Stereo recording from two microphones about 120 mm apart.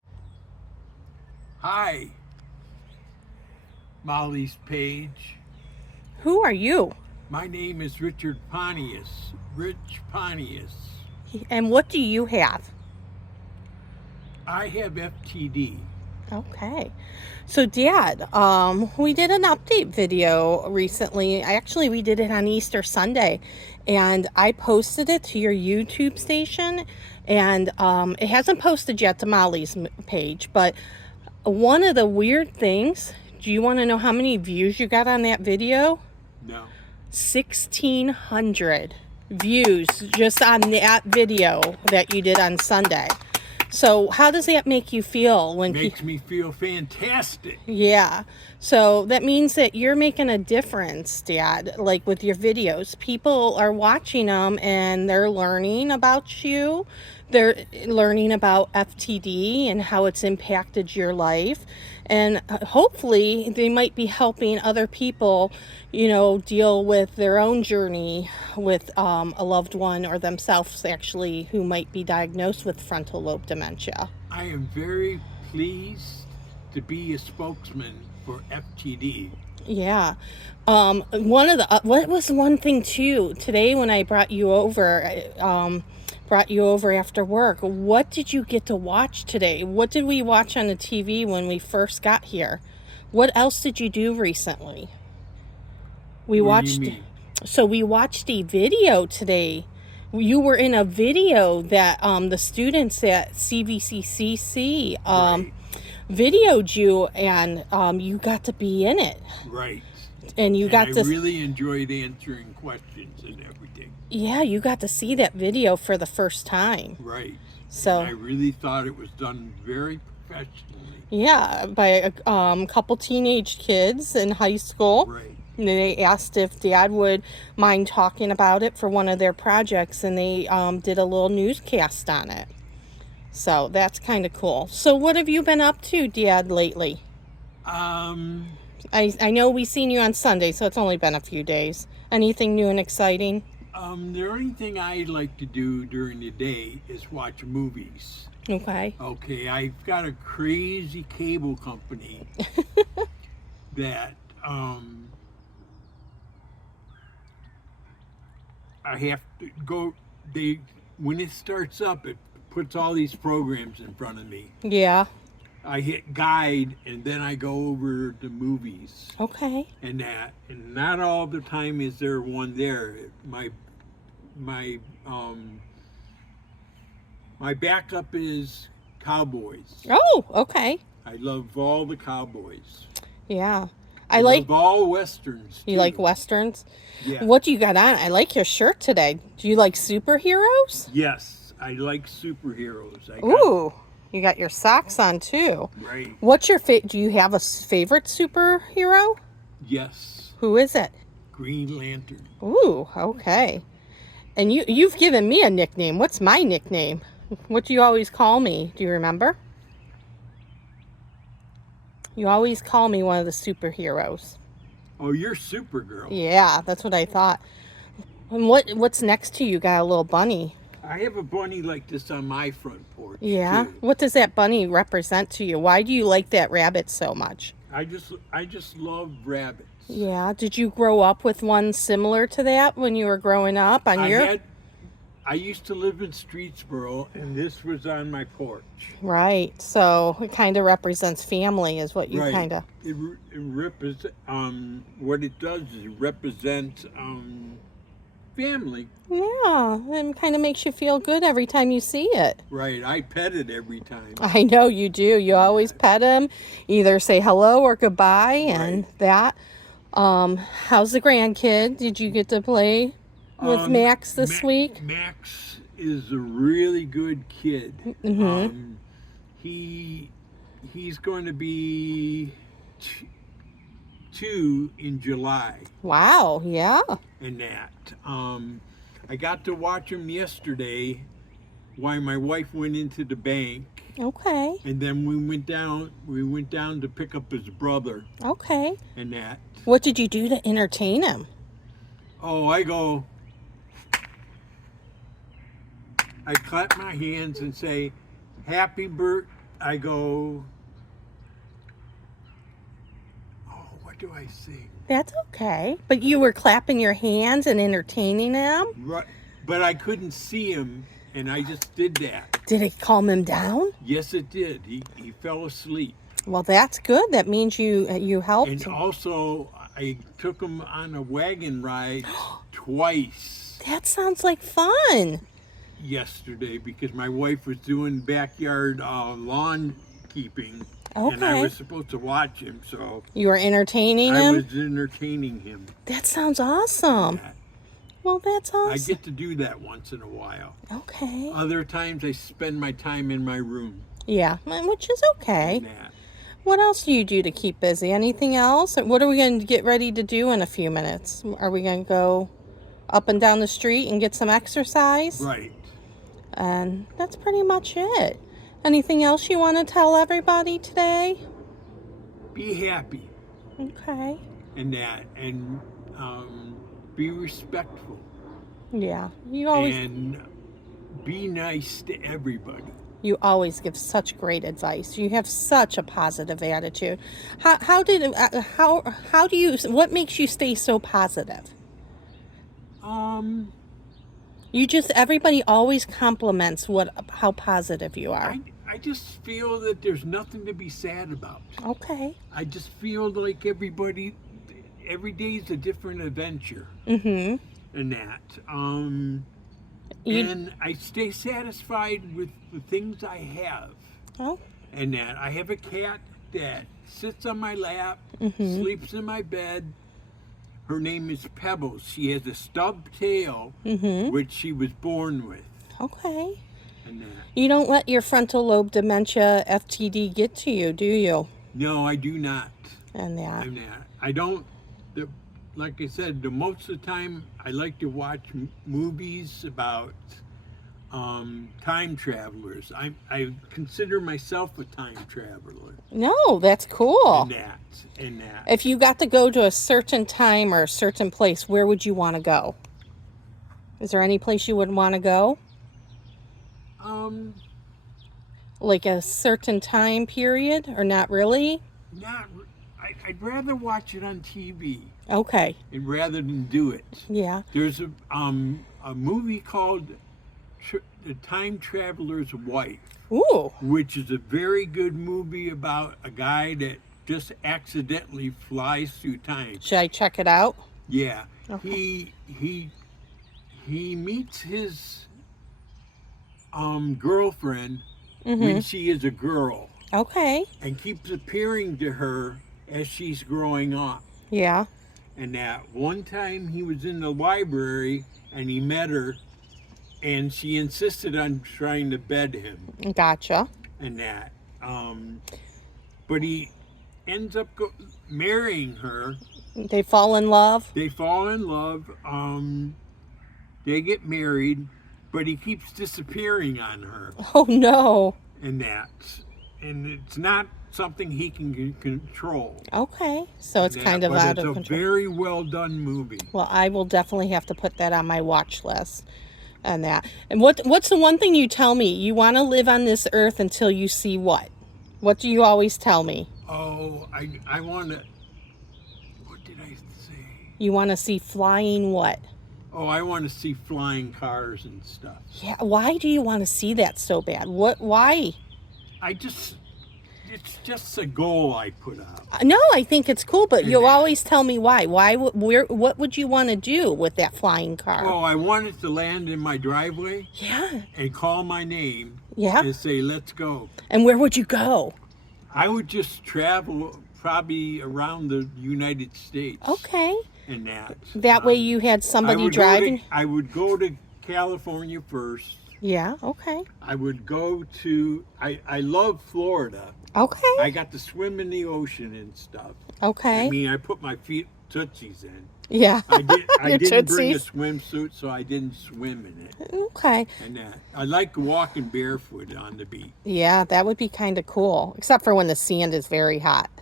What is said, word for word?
Hi, Molly's page. Who are you? My name is Richard Pontius, Rich Pontius. And what do you have? I have F T D. Okay. So, Dad, um, we did an update video recently. Actually, we did it on Easter Sunday, and I posted it to your YouTube station, and um, it hasn't posted yet to Molly's page, but one of the weird things, do you want to know how many views you got on that video? No. sixteen hundred views just on that video that you did on Sunday. So how does that make you feel? When Makes me feel fantastic. Yeah. So that means that you're making a difference, Dad, like with your videos. People are watching them and they're learning about you. They're learning about F T D and how it's impacted your life. And hopefully they might be helping other people, you know, deal with their own journey with um, a loved one or themselves, actually, who might be diagnosed with frontal lobe dementia. I am very pleased to be a spokesman for F T D. Yeah. Um, one of the, uh, what was one thing too, today when I brought you over, um, brought you over after work, what did you get to watch today? What did we watch on the T V when we first got here? What else did you do recently? We what watched, do you mean? So we watched a video today. You were in a video that um, the students at C V C C C um, right. videoed you, and um, you got to be in it. Right. And you and got I to. I really enjoyed answering questions and everything. Yeah, you got to see that video for the first time. Right. So and I really thought it was done very professionally. Yeah, by a um, couple teenage kids in high school. Right. And they asked if Dad would mind talking about it for one of their projects, and they um, did a little newscast on it. So that's kind of cool. So what have you been up to, Dad, lately? Um, I I know we seen you on Sunday, so it's only been a few days. Anything new and exciting? Um, the only thing I like to do during the day is watch movies. Okay. Okay, I've got a crazy cable company that um. I have to go, they, when it starts up, it puts all these programs in front of me. Yeah. I hit guide, and then I go over the movies. Okay. And that, and not all the time is there one there. My, my, um, my backup is Cowboys. Oh, okay. I love all the Cowboys. Yeah. I, I like love all Westerns, too. You like Westerns? Yeah. What do you got on? I like your shirt today. Do you like superheroes? Yes, I like superheroes. I got, Ooh, you got your socks on, too. Right. What's your fa- Do you have a favorite superhero? Yes. Who is it? Green Lantern. Ooh, okay. And you, you've given me a nickname. What's my nickname? What do you always call me? Do you remember? You always call me one of the superheroes. Oh, you're Supergirl. Yeah, that's what I thought. And what what's next to you? Got a little bunny. I have a bunny like this on my front porch. Yeah? Too. What does that bunny represent to you? Why do you like that rabbit so much? I just I just love rabbits. Yeah. Did you grow up with one similar to that when you were growing up? On I your had, I used to live in Streetsboro, and this was on my porch. Right. So it kind of represents family is what you right. kind of... It, it represents... Um, what it does is it represents um, family. Yeah. It kind of makes you feel good every time you see it. Right. I pet it every time. I know you do. You always pet him. Either say hello or goodbye and right. that. Um, how's the grandkid? Did you get to play... with um, Max this Ma- week? Max is a really good kid. Mm-hmm. Um, he he's going to be t- two in July. Wow, yeah. And that. Um, I got to watch him yesterday while my wife went into the bank. Okay. And then we went down we went down to pick up his brother. Okay. And that. What did you do to entertain him? Oh, I go I clap my hands and say, happy birthday. I go, oh, what do I sing? That's okay. But you were clapping your hands and entertaining him? Right. But I couldn't see him, and I just did that. Did it calm him down? Yes, it did. He, he fell asleep. Well, that's good. That means you you helped. And also, I took him on a wagon ride twice. That sounds like fun. Yesterday, because my wife was doing backyard uh, lawn keeping, okay. and I was supposed to watch him, so you were entertaining I him. I was entertaining him. That sounds awesome. Yeah. Well, that's awesome. I get to do that once in a while. Okay. Other times, I spend my time in my room. Yeah, which is okay. What else do you do to keep busy? Anything else? What are we going to get ready to do in a few minutes? Are we going to go up and down the street and get some exercise? Right. And that's pretty much it. Anything else you want to tell everybody today? Be happy. Okay. And that, and um, be respectful. Yeah, you always. And be nice to everybody. You always give such great advice. You have such a positive attitude. How how did uh, how how do you? What makes you stay so positive? Um. You just, everybody always compliments what how positive you are. I, I just feel that there's nothing to be sad about. Okay. I just feel like everybody, every day is a different adventure. Mm-hmm. And that. Um, you, and I stay satisfied with the things I have. Oh. And that. I have a cat that sits on my lap, mm-hmm. sleeps in my bed. Her name is Pebbles. She has a stub tail, mm-hmm. which she was born with. Okay. And that. You don't let your frontal lobe dementia, F T D, get to you, do you? No, I do not. And that. And that. I don't, the, like I said, the most of the time, I like to watch m- movies about um, time travelers. I I consider myself a time traveler. No, that's cool. And that, and that. If you got to go to a certain time or a certain place, where would you want to go? Is there any place you would want to go? Um, like a certain time period, or not really? Not. I, I'd rather watch it on T V. Okay. And rather than do it. Yeah. There's a um a movie called Tr- The Time Traveler's Wife. Ooh. Which is a very good movie about a guy that just accidentally flies through time. Should I check it out? Yeah. Okay. He he he meets his um girlfriend mm-hmm. when she is a girl. Okay. And keeps appearing to her as she's growing up. Yeah. And that one time he was in the library and he met her and she insisted on trying to bed him. Gotcha. And that. Um, but he ends up go- marrying her. They fall in love? They fall in love. Um, they get married, but he keeps disappearing on her. Oh, no. And that. And it's not something he can control. Okay, so it's that, kind of out of control. It's a very well done movie. Well, I will definitely have to put that on my watch list. And that. And what what's the one thing you tell me? You want to live on this earth until you see what? What do you always tell me? Oh, I I want to. What did I say? You want to see flying what? Oh, I want to see flying cars and stuff. Yeah. Why do you want to see that so bad? What? Why? I just. It's just a goal I put out. No, I think it's cool, but you always tell me why. Why? Where? What would you want to do with that flying car? Oh, I want it to land in my driveway. Yeah. And call my name. Yeah. And say, "Let's go." And where would you go? I would just travel, probably around the United States. Okay. And that. That um, way, you had somebody I driving. To, I would go to California first. Yeah. Okay. I would go to. I I love Florida. Okay. I got to swim in the ocean and stuff. Okay. I mean, I put my feet tootsies in. Yeah. I, did, I didn't tootsies. bring a swimsuit, so I didn't swim in it. Okay. And that. I like walking barefoot on the beach. Yeah, that would be kind of cool, except for when the sand is very hot.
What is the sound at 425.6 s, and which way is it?
Speech, 35° left (ahead or behind).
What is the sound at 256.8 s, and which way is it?
Speech, 90° left.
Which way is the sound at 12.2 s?
25° left (ahead or behind).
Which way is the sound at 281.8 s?
40° left (ahead or behind).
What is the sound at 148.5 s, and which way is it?
A woman's voice, 55° left (ahead or behind).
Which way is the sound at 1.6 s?
20° left (ahead or behind).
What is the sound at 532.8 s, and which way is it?
Speech, 35° left (ahead or behind).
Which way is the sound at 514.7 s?
35° left (ahead or behind).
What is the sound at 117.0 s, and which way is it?
A woman's voice, 35° left (ahead or behind).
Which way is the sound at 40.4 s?
35° left (ahead or behind).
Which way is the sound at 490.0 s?
40° left (ahead or behind).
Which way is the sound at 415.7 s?
45° left (ahead or behind).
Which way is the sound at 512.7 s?
45° left (ahead or behind).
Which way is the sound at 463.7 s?
30° left (ahead or behind).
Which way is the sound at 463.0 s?
50° left (ahead or behind).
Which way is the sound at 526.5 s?
30° left (ahead or behind).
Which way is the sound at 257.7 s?
90° left.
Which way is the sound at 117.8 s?
40° left (ahead or behind).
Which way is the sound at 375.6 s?
40° left (ahead or behind).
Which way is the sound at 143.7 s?
40° left (ahead or behind).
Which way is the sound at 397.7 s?
30° left (ahead or behind).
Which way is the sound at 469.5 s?
45° left (ahead or behind).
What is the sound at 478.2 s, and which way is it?
Speech, 50° left (ahead or behind).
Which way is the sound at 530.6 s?
55° left (ahead or behind).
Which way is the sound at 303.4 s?
30° left (ahead or behind).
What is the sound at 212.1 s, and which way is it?
Speech, 40° left (ahead or behind).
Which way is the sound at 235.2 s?
35° left (ahead or behind).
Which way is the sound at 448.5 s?
45° left (ahead or behind).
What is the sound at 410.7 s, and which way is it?
Speech, 30° left (ahead or behind).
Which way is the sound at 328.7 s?
35° left (ahead or behind).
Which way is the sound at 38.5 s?
45° left (ahead or behind).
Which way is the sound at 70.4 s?
40° left (ahead or behind).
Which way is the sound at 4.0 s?
30° left (ahead or behind).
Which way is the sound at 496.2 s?
35° left (ahead or behind).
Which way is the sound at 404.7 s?
35° left (ahead or behind).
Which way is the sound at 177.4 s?
40° left (ahead or behind).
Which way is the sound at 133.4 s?
40° left (ahead or behind).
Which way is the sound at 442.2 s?
35° left (ahead or behind).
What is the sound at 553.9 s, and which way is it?
Speech, 50° left (ahead or behind).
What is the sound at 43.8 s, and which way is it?
Speech, 35° left (ahead or behind).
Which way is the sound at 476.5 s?
35° left (ahead or behind).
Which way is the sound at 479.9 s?
50° left (ahead or behind).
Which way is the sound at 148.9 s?
35° left (ahead or behind).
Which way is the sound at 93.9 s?
50° left (ahead or behind).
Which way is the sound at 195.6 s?
35° left (ahead or behind).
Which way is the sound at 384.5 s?
40° left (ahead or behind).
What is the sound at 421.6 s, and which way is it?
Speech, 35° left (ahead or behind).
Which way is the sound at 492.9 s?
45° left (ahead or behind).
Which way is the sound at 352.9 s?
35° left (ahead or behind).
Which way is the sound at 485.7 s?
30° left (ahead or behind).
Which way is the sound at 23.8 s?
30° left (ahead or behind).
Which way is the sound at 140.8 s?
50° left (ahead or behind).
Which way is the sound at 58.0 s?
40° left (ahead or behind).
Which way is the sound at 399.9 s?
40° left (ahead or behind).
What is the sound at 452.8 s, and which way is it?
Speech, 30° left (ahead or behind).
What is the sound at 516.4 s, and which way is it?
Speech, 50° left (ahead or behind).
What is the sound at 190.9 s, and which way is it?
Speech, 25° left (ahead or behind).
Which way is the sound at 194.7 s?
65° left (ahead or behind).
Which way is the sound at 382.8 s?
35° left (ahead or behind).